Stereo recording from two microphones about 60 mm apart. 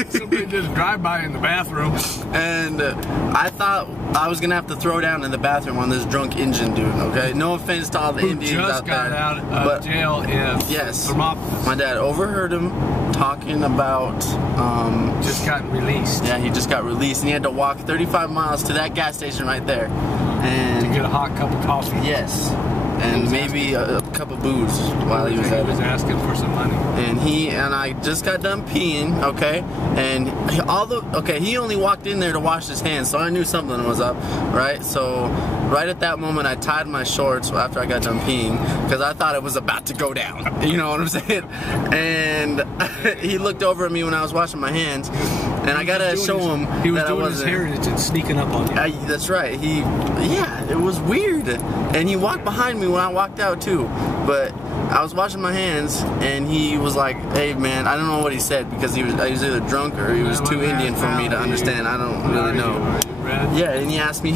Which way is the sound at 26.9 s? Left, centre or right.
Centre.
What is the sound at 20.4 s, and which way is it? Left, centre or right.
Speech, centre.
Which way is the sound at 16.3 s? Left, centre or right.
Centre.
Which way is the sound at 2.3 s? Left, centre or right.
Centre.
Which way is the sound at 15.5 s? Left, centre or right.
Centre.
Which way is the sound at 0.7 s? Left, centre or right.
Left.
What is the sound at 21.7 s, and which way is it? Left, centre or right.
Speech, centre.